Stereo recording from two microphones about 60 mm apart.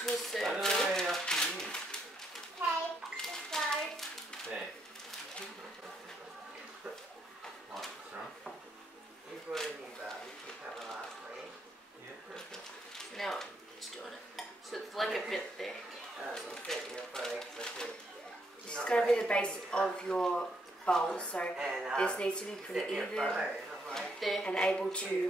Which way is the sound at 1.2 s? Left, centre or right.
Centre.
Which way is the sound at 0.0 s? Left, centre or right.
Centre.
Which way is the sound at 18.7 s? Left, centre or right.
Centre.